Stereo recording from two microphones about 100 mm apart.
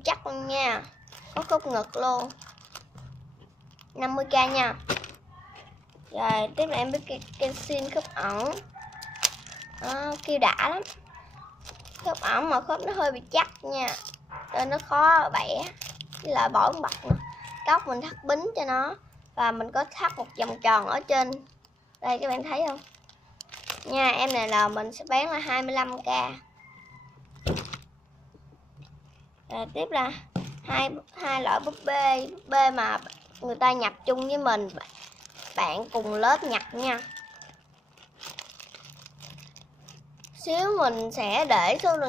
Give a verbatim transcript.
chắc luôn nha, có khúc ngực luôn. năm mươi k nha. Rồi tiếp là em biết Kenshin khớp ẩn. Đó, kêu đã lắm. Khớp ẩn mà khớp nó hơi bị chắc nha, nên nó khó bẻ. Với lại bỏ bật nữa. Cốc mình thắt bính cho nó. Và mình có thắt một vòng tròn ở trên. Đây các bạn thấy không? Nha, em này là mình sẽ bán là hai mươi lăm k. Rồi tiếp là hai hai loại búp bê, búp bê mà người ta nhập chung với mình, bạn cùng lớp nhập nha. Xíu mình sẽ để số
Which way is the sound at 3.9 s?
Centre (ahead or behind).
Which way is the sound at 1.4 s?
15° left (ahead or behind).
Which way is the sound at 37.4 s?
15° left (ahead or behind).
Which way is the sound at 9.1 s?
5° right (ahead or behind).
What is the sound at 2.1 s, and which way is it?
Typing, 15° left (ahead or behind).